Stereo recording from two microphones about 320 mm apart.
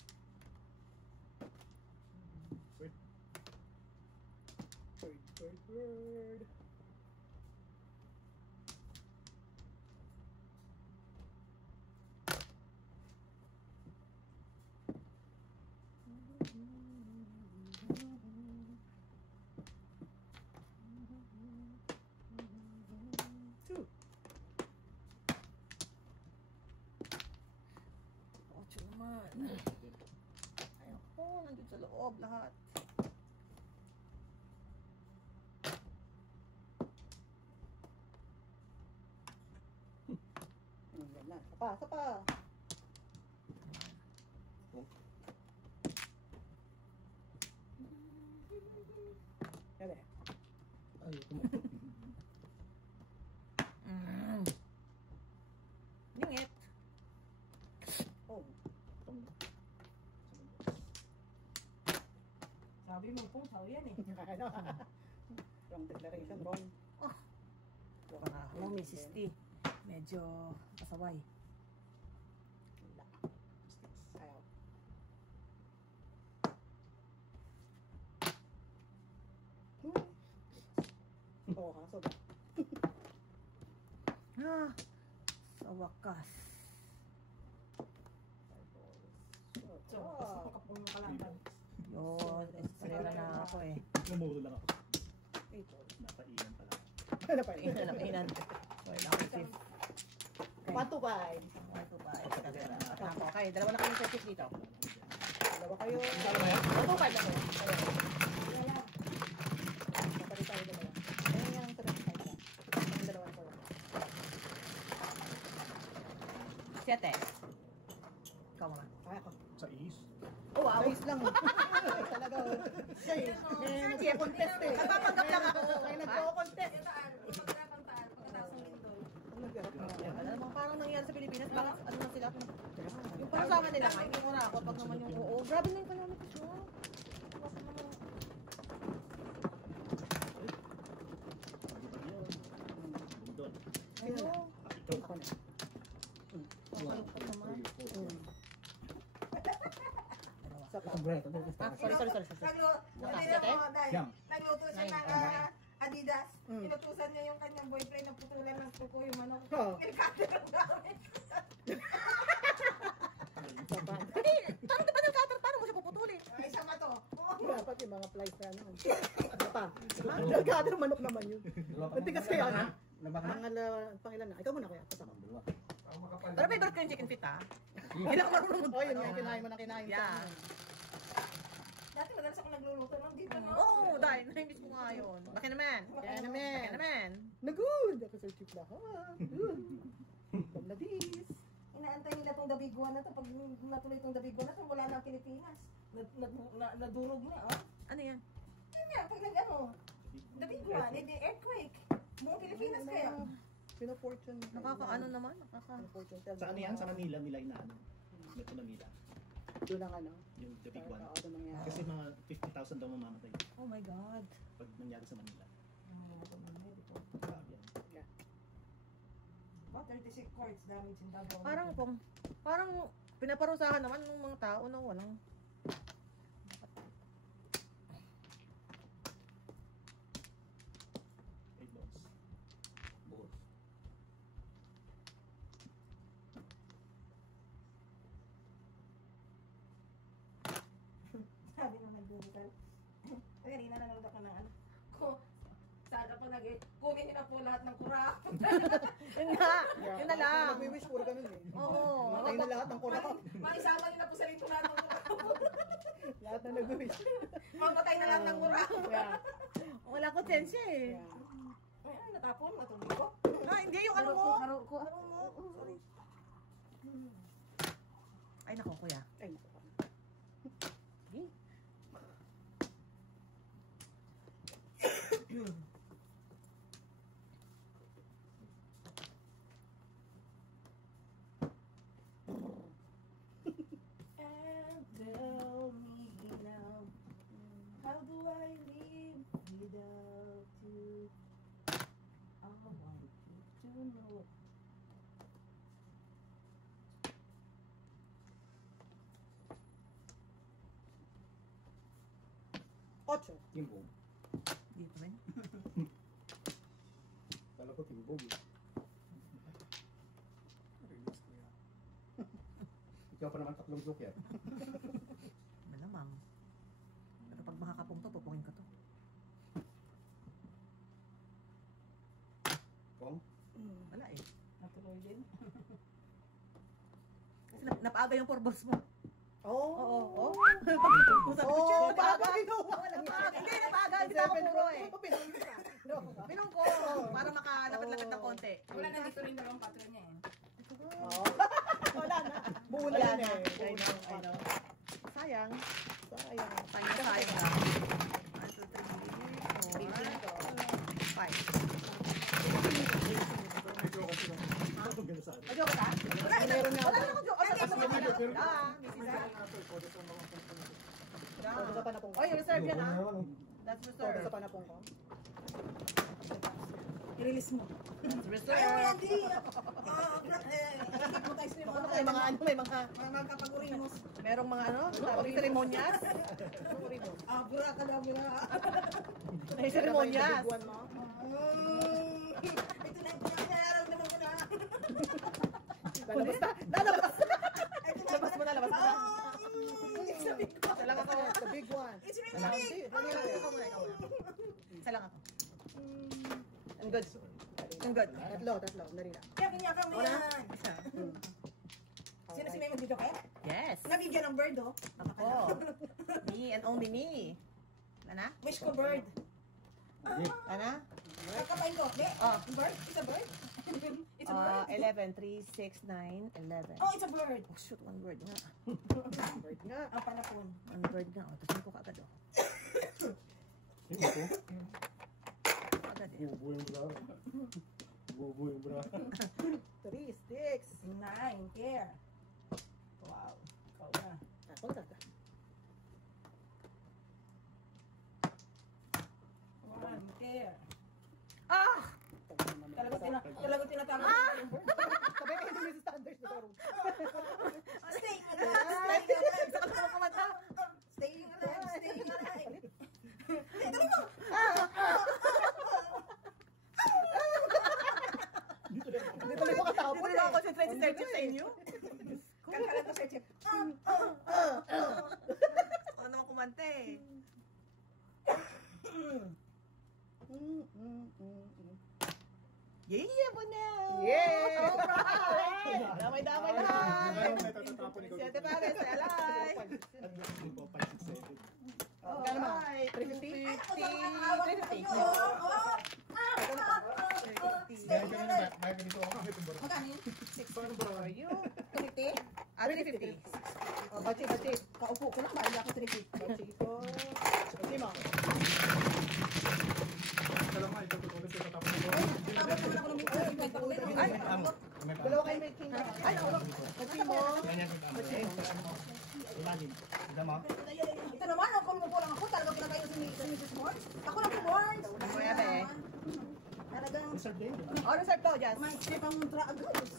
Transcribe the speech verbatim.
Bird. Bird, bird, bird. Two. Ocho naman. Ayoko, nandun sa loob lahat. Yan na. Sapa, sapa. Oh. Yan eh. Ay, mm. Ningit. Oh. Sabi mo pong tao yan eh. Wrong declaration, wrong. Oh. Wala na ako, Missus T. Medyo pasaway. Wala. Ayaw. Oo ha, soba. Ah, sa wakas. So, kasi makapulong ka lang. Yun, esprera na ako eh. Namuro lang ako. Napainan pala. Napainan, napainan. So, ilang shift. One to five. One to five. Okay, dalawa na kayong shift dito. Dalawa kayo. Dalawa yun? One to five na kayo. Wala. Napali tayo dalawa. Ayun yung thirty-five na. Yung dalawa na dalawa. Siyete. Ikaw mga. Ay ako. Sa is. Oh, wow. Sa is lang. Talaga. Sa is. Kaya contest eh. Nagpapanggap lang ako. Kaya nagpo-contest. Pagkatapos ng lindol. Alam mo, parang nangyari sa Pilipinas, parang ano na sila, yung pasawa nila, may hindi mo na ako pag naman yung oo. Grabe na yung kilometers mo. Baka naman. Ayun. Ako na. Ako naman. Sorry, sorry, sorry. Nagluto siya ng Adidas. Mm. Inutusan niya yung kanyang boyfriend na putulan ng kuko yung manok. Oh. Nilkate ng dami. Parang diba ng cutter? Paano mo siya puputulin? Ay, isa pa to. Dapat yung mga flies na naman. Ano pa? Ng cutter manok naman yun. Nantigas kaya na? Pangilan na. Ikaw muna kuya. Pero may bird ka yung chicken feet ha? Hindi ako marunong. Oh, yun yung kinain mo na kinain. Yeah. Dati madalas ako nagluluto lang dito, no? Oo, dahil na-miss ko nga yun. Baka naman. Baka naman. Baka naman. Na-good. Ako sa chip na. Good. Pagladis. Inaantay nila itong dabiguan na ito. Pag natuloy itong dabiguan na ito, wala na ang Pilipinas. Nadurog na, oh. Ano yan? Yun nga, pag nag-ano, dabiguan, hindi earthquake. Buong Pilipinas kaya. Pina-fortune. Nakaka-ano naman? Nakaka-fortune. Saan yan? Sa Manila nila inaano? Metro Manila. Doon lang ano? Yung the big one. Kasi mga fifty thousand daw mamamatay. Oh my God. Pag nangyari sa Manila. Grabe yan. Yeah. About thirty-six cords damage in Davao. Parang kung, parang pinaparusahan naman ng mga tao na walang. Eight balls. Balls. Sabi nang nagdudutal. Kanina nanonood ako ng ano. Sana pag nag- kunin niyo na po lahat ng kurak. Yun nga. Yun na lang. Nag-wish puro ganun eh. Oo. Matay na lahat ng kurak. Makisama niyo na po sa rito lahat ng kurak. Lahat na nag-wish. Mamatay na lahat ng kurak. Wala ko tensya eh. Ay, ay, natapon. Natulog ko. Ah, hindi yung ano mo. Haro ko. Haro mo. Sorry. Ay, nako kuya. Ay, nako. Sige. And tell me now, how do I live without you? I want you to know. Ocho. Tiempo. Dito rin. Kala ko timbog. Relax ko yan. Ikaw pa naman tatlong joker. Malamang. Pero pag makakapong to, pupukin ka to. Pong? Mm, wala eh. Natuloy din. Kasi napaaga yung four-balls mo. Oo. Oo. Oo. Oo. Napaaga. Hindi, napaaga. Hindi ako puro eh. Pinong ko. Para makalapit-lapit ng konti. Wala na dito rin dalawang patro niya eh. Wala na. Mula na eh. I know, I know. Sayang. Sayang. Sayang. Sayang na. one, two, three, four, five. Ajo ka? Wala na akong joke. Oy, reserve yan ha. That's reserve. Sa panapong ko. I-release mo. That's reserve. Ayaw mo yan, di. May mga ano, may mga magkapag-urimos. Merong mga ano, ceremonias. Ah, bura ka daw, bura. May ceremonias. Ito na yung pinakayaraw naman ko na. Lalabas na! Lalabas! Labas mo na, labas mo na. It's the big one. Isa lang ako. The big one. It's really big. Ikaw muna, ikaw muna. Isa lang ako. I'm good. I'm good. Tatlo, tatlo. Narila. Kaya kinyaka mo yan. Isa. Sino si May mag-video kayo? Yes. Nabigyan ng bird, oh. Ako. Me and only me. Ano? Wish ko bird. Ano? Pagkapain ko. Oh. Bird? It's a bird? It's a bird? Uh, eleven, three, six, nine, eleven. Oh, it's a bird. Oh, shoot. One bird nga. One bird nga. Ang panapon. One bird nga. Oh, tapos ko kaagad, oh. Yung ito? Kaagad, eh. Bubo yung bra. Bubo yung bra. Three, six, nine, care. Wow. Ikaw na. Ako na ka. One, care. Ah! Talaga tina, talaga tinatama. Ah! Sabi kayo yung Missus Sanders na room. Stay alive! Stay alive! Staying alive! Staying alive! Eh, dali mo! Dito lang mo katapon eh. Dito lang ako concentrate si Sir Chip sa inyo. Kalkalan ko Sir Chip. Ano naman kumante eh. Mm, mm, mm, mm. Yeah, Bona! Yeah! Alright! Damay-damay lahat! Si Ate Pares, si Alay! Alright! three fifty? three fifty? Magkano yun? six for you. two fifty? Ah, three fifty. Bachi, bachi. Kaupo ko lang, maala ako three fifty. Bachi ko. Bachi mo. Dalawa kayo may king. Ay, bachi mo. Bachi mo. Imagine. Ito mo. Ito naman, kung mo po lang ako, talaga po na kayo si Missus Morns. Ako lang si Morns. Talagang... Oh, reserve to, Jazz. May step ang dragos.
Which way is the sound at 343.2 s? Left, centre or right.
Centre.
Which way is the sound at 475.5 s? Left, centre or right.
Centre.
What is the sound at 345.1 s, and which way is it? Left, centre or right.
Speech, right.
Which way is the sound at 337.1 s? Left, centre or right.
Right.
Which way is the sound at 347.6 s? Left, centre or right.
Centre.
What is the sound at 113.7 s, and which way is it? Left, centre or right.
Crushing, centre.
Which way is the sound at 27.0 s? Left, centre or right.
Centre.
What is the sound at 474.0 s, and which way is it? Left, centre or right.
Speech, centre.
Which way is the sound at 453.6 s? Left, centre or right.
Left.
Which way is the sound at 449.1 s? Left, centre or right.
Right.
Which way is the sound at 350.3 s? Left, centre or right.
Centre.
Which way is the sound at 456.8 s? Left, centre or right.
Centre.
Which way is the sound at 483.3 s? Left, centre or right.
Right.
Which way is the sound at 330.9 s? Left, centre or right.
Centre.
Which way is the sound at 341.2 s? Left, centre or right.
Centre.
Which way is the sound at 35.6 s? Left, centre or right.
Centre.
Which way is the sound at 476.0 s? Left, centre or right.
Right.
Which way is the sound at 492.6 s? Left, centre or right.
Right.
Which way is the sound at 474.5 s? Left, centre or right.
Centre.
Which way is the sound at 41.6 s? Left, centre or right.
Centre.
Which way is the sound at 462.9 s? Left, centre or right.
Left.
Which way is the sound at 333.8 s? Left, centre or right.
Right.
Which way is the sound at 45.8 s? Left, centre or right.
Centre.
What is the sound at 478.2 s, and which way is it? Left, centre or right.
Speech, right.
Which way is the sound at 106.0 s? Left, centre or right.
Centre.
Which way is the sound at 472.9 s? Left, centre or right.
Right.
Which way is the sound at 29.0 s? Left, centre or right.
Right.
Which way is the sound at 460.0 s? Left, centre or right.
Right.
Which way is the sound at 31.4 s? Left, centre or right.
Right.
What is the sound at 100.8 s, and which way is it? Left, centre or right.
Speech, centre.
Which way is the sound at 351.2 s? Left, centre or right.
Centre.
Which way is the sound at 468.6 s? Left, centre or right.
Centre.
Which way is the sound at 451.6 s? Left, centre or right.
Centre.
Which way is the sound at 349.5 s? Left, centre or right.
Centre.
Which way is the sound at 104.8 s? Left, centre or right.
Centre.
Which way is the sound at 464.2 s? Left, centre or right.
Centre.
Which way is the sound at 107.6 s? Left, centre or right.
Centre.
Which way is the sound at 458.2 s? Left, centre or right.
Centre.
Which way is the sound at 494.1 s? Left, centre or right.
Centre.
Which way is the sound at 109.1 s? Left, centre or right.
Centre.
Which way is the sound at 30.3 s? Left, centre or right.
Centre.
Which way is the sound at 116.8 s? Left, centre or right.
Right.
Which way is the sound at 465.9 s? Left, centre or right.
Right.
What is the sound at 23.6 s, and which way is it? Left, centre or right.
Typing, centre.